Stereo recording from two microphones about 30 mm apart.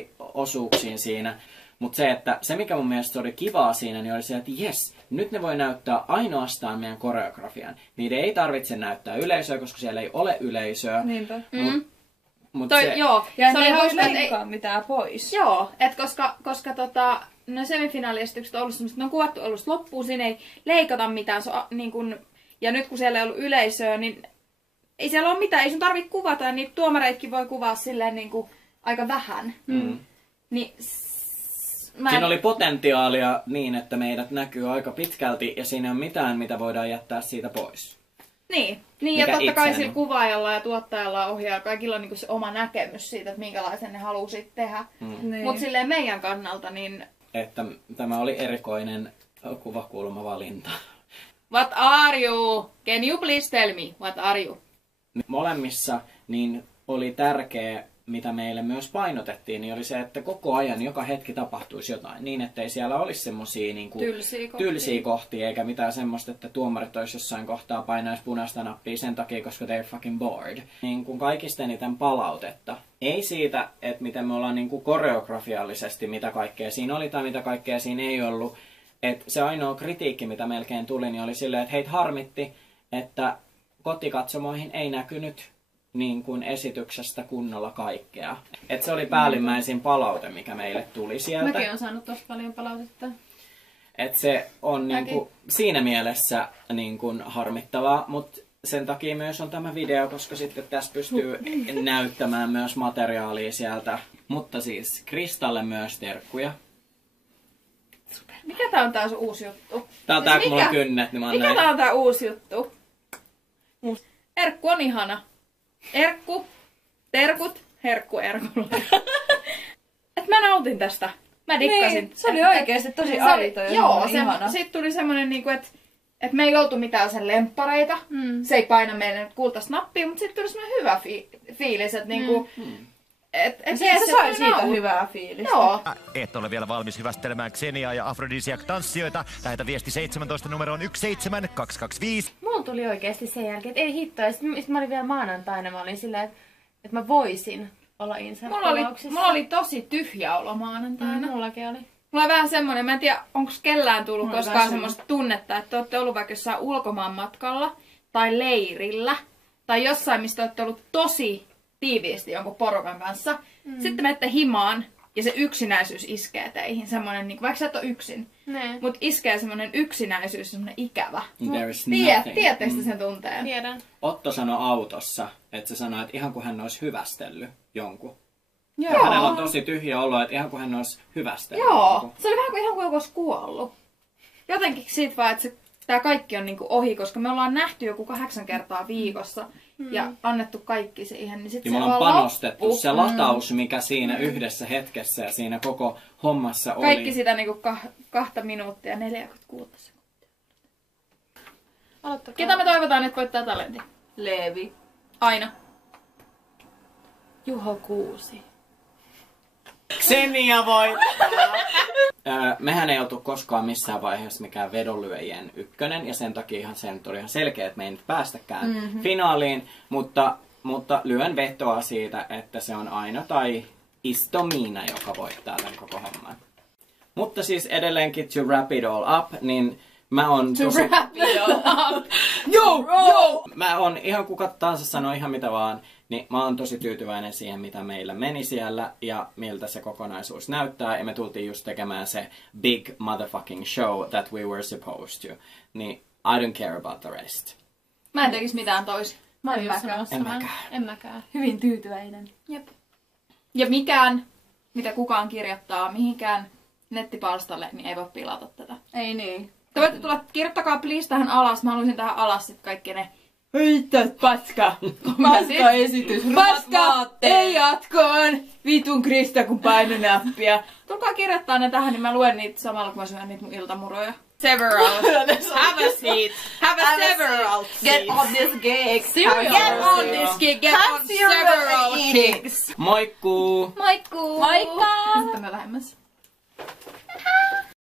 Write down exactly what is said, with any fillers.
osuuksiin siinä. Mutta se, että se mikä mun mielestä oli kivaa siinä, niin oli se, että jes, nyt ne voi näyttää ainoastaan meidän koreografian. Niiden ei tarvitse näyttää yleisöä, koska siellä ei ole yleisöä. Niinpä. Mut, mm. mut Toi, se... Joo. Ja se ne ei voi leikkaa ei... mitään pois. Joo, et koska, koska tota, ne semifinaalistykset on ollut semmoista, ne on kuvattu alusta loppuun, siinä ei leikata mitään. So, niin kun, ja nyt kun siellä ei ollut yleisöä, niin ei siellä ole mitään, ei sun tarvitse kuvata, niin tuomareitkin voi kuvaa silleen niin kuin aika vähän. Mm. Niin, Mä... Siinä oli potentiaalia niin, että meidät näkyy aika pitkälti ja siinä ei ole mitään, mitä voidaan jättää siitä pois. Niin, niin ja totta kai sillä kuvaajalla ja tuottajalla ja ohjaajalla kaikilla on niin se oma näkemys siitä, että minkälaisen ne haluaa sitten tehdä. Mm. Niin. Mutta silleen meidän kannalta niin... Että tämä oli erikoinen kuvakulmavalinta. What are you? Can you please tell me? What are you? Molemmissa niin oli tärkeä, mitä meille myös painotettiin, niin oli se, että koko ajan, joka hetki tapahtuisi jotain. Niin, ettei siellä olisi semmosia niin kuin tylsiä kohtia. tylsiä kohtia, eikä mitään semmoista, että tuomarit olisi jossain kohtaa painaisi punaista nappia sen takia, koska they're fucking bored. Niin kuin kaikista eniten palautetta. Ei siitä, että miten me ollaan niin kuin koreografiallisesti, mitä kaikkea siinä oli tai mitä kaikkea siinä ei ollut. Että se ainoa kritiikki, mitä melkein tuli, niin oli silleen, että heitä harmitti, että kotikatsomoihin ei näkynyt niin kuin esityksestä kunnolla kaikkea. Et se oli päällimmäisin palaute, mikä meille tuli sieltä. Mäkin on saanut tosi paljon palautetta. Et se on niin kuin, siinä mielessä niin kuin harmittavaa, mutta sen takia myös on tämä video, koska sitten tässä pystyy näyttämään myös materiaalia sieltä. Mutta siis Kristalle myös terkkuja. Super. Mikä tää on tää sun uusi juttu? Tää on tää, kun mulla on kynnet, niin mä oon Mikä näin. tää on tää uusi juttu? Erkku on ihana. Erkku, terkut, herkku Erkulle. Et mä nautin tästä. Mä dikkasin. Niin, se oli oikeesti tosi aito ja joo, ihana. Sitten tuli semmonen niinku, että et me ei oltu mitään sen lemppareita. Mm. Se ei paina meidän kultaista nappia, mutta sitten tuli semmonen hyvä fi fiilis, että niinku... Mm. Et, et se, se sai siitä naut. hyvää fiilistä. Joo. Et ole vielä valmis hyvästelemään Xenia ja Aphrodisiac-tanssijoita. Lähetä viesti seitsemäntoista numeroon yksi seitsemän kaksi kaksi viisi. Mulla tuli oikeesti sen jälkeen, että ei hittoa. Sitten sit mä olin vielä maanantaina, mä olin silleen, että et mä voisin olla inserttilauksissa. Mulla, mulla oli tosi tyhjä olo maanantaina. Mm, mullakin oli. Mulla on vähän semmonen, mä en tiedä, onko kellään tullut mulla koskaan semmoista tunnetta, että te olette ollut vaikka jossain ulkomaan matkalla tai leirillä tai jossain, mistä olette ollut tosi tiiviisti jonkun porukan kanssa. Mm. Sitten menette himaan ja se yksinäisyys iskee teihin. Semmoinen, niin, vaikka sä et ole yksin, mutta iskee semmoinen yksinäisyys, semmoinen ikävä. Tiedät, tiedättekö mm. sen tunteen? Tiedän. Otto sanoi autossa, että se sanoi, että ihan kuin hän olisi hyvästellyt jonkun. Joo. Ja hänellä on tosi tyhjä olo, että ihan kuin hän olisi hyvästellyt Joo. jonkun. Se oli vähän kuin ihan kuin joku olisi kuollut. Jotenkin siitä vaan, että se, tämä kaikki on niin kuin ohi, koska me ollaan nähty joku kahdeksan kertaa viikossa. Mm. Ja annettu kaikki siihen, niin sitten se on panostettu loppu. Se lataus, mikä siinä mm. yhdessä hetkessä ja siinä koko hommassa oli. Kaikki sitä niinku ka kahta minuuttia, neljäkymmentäkuusi sekuntia. Aloittakaa. Ketä me toivotaan, että voittaa talentin? Leevi. Aina. Juho Kuusi. Xenia voittaa! Mehän ei oltu koskaan missään vaiheessa mikään vedonlyöjien ykkönen, ja sen takia se nyt oli ihan selkeä, että me ei nyt päästäkään mm-hmm. finaaliin, mutta, mutta lyön vetoa siitä, että se on Aino tai Istomiina, joka voittaa tämän koko homman. Mutta siis edelleenkin to wrap it all up, niin mä oon to tosi... wrap it all up! Yo! Yo! Mä oon ihan kuka tahansa sanoo ihan mitä vaan, niin mä oon tosi tyytyväinen siihen, mitä meillä meni siellä ja miltä se kokonaisuus näyttää. Ja me tultiin just tekemään se big motherfucking show that we were supposed to. Niin I don't care about the rest. Mä en tekisi mitään toisin. Mä en mäkään. En mäkään. En mäkään. Hyvin tyytyväinen. Jep. Ja mikään, mitä kukaan kirjoittaa mihinkään nettipalstalle, niin ei voi pilata tätä. Ei niin. Te voitte tulla, kirjoittakaa please tähän alas. Mä haluaisin tähän alas sit kaikki ne Heittäät paska! Paska esitys! Paska! Ei jatkoon! Vitun Krista kun painonäppiä. Tulkaa kirjoittaa ne tähän, niin mä luen niitä samalla kun mä syön niitä mun iltamuroja. Several. Have a seat. Have a Have several seat. Get on this gig. Get on this gig. Get on several gigs. Moikkuu! Moikkuu! Moikka! Sitten me lähemmäs.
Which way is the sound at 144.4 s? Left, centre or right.
Centre.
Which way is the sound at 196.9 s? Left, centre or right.
Centre.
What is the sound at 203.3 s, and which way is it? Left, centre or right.
Speech, centre.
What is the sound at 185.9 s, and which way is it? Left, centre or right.
Speech, right.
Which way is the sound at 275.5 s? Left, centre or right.
Centre.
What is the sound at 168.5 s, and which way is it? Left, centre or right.
A woman's voice, centre.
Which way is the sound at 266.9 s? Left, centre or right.
Left.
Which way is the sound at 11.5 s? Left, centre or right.
Right.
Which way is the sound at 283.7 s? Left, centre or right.
Centre.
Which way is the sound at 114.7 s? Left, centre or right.
Centre.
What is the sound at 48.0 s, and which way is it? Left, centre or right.
Speech, centre.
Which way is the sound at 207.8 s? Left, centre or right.
Centre.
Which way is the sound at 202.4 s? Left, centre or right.
Right.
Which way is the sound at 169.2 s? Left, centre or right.
Centre.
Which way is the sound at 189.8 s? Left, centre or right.
Centre.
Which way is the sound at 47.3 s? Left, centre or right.
Centre.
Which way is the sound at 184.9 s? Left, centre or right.
Centre.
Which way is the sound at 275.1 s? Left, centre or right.
Centre.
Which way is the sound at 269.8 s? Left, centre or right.
Centre.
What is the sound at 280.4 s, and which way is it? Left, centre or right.
Speech, right.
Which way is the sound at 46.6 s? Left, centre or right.
Centre.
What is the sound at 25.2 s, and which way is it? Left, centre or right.
A woman's voice, centre.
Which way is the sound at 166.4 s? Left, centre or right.
Centre.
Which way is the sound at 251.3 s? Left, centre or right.
Left.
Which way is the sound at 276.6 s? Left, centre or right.
Centre.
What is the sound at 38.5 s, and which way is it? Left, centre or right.
A woman's voice, centre.